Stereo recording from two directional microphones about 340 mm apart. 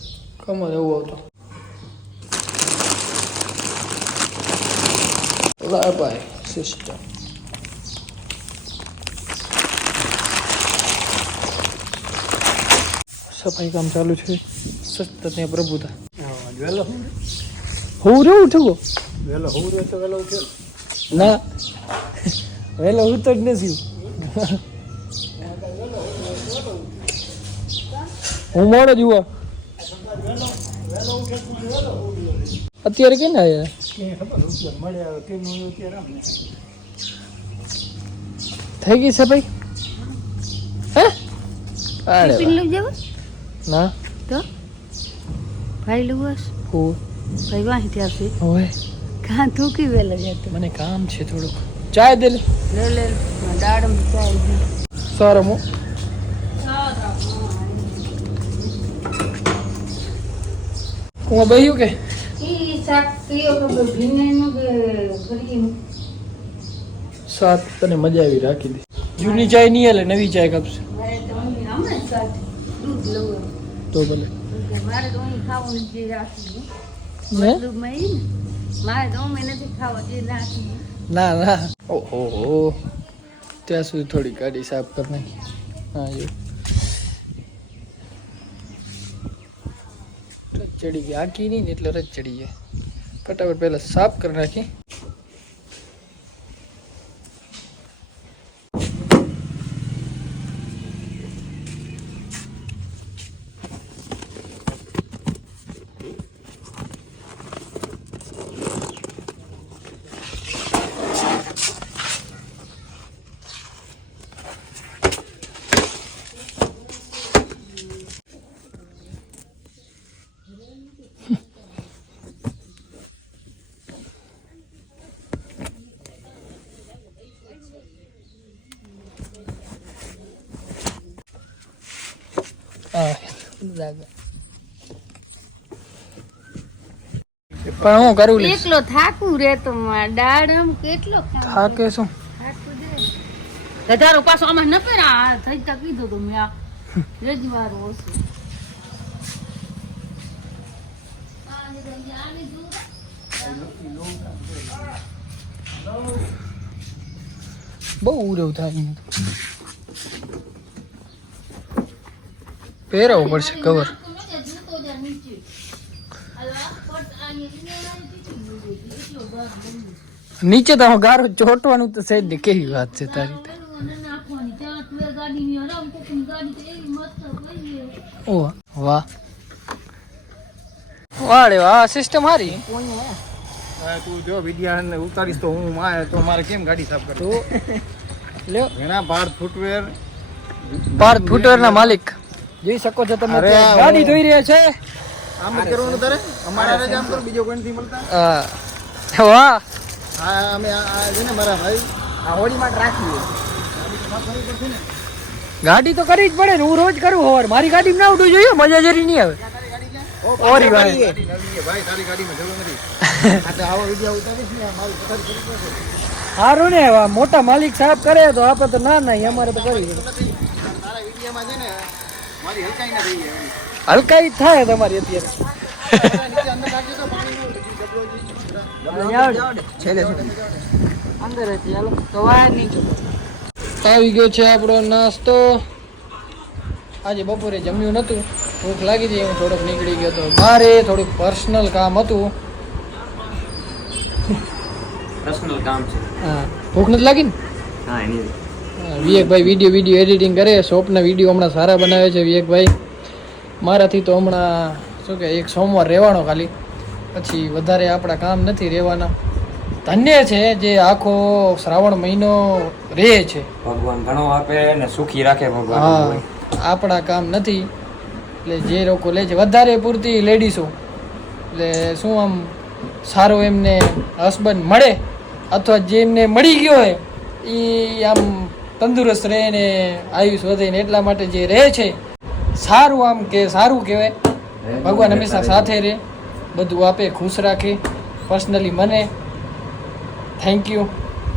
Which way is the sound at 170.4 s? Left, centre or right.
Centre.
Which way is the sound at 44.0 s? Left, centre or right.
Centre.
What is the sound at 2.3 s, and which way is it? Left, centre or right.
Crumpling, centre.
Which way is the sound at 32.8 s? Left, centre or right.
Centre.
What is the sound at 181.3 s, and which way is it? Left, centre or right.
Speech, centre.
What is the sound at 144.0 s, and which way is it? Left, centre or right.
A man's voice, right.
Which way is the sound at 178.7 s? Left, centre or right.
Centre.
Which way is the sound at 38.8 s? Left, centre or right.
Centre.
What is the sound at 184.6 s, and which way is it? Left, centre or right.
Speech, centre.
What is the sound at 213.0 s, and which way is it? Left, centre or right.
Speech, centre.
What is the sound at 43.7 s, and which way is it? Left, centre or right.
Speech, left.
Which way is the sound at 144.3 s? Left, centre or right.
Right.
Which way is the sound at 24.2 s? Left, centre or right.
Centre.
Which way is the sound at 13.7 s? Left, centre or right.
Centre.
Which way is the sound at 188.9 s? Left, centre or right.
Centre.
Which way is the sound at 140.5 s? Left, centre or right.
Left.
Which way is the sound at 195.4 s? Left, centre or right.
Centre.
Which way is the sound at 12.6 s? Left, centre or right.
Centre.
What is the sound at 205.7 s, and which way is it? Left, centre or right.
Speech, centre.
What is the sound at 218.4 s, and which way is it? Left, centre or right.
Speech, right.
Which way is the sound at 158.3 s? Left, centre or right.
Centre.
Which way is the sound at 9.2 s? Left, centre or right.
Centre.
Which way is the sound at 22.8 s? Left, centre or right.
Centre.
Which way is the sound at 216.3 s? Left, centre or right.
Centre.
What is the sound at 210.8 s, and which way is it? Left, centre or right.
Speech, left.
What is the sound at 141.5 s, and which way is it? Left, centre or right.
A woman's voice, centre.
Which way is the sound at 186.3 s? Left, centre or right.
Right.